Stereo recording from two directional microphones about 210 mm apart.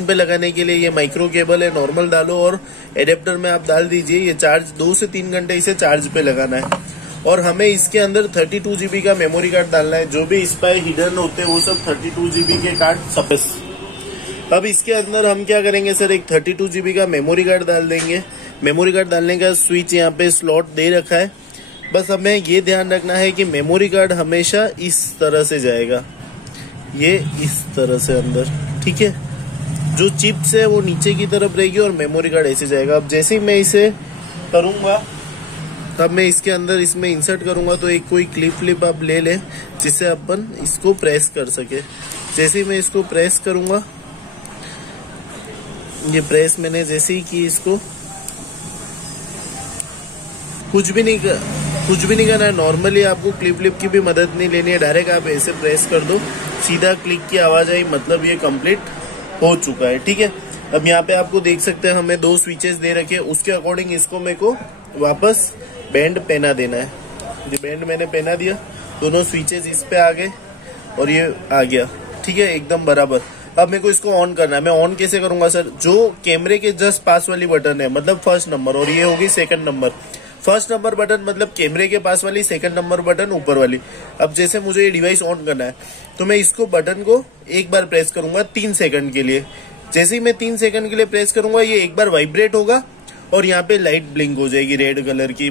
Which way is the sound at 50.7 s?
50° left (ahead or behind).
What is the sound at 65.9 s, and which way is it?
A man's voice, 40° left (ahead or behind).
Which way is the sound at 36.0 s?
55° left (ahead or behind).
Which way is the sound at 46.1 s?
45° left (ahead or behind).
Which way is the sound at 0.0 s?
50° left (ahead or behind).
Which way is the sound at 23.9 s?
55° left (ahead or behind).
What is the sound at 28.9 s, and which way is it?
Speech, 55° left (ahead or behind).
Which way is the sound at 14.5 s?
40° left (ahead or behind).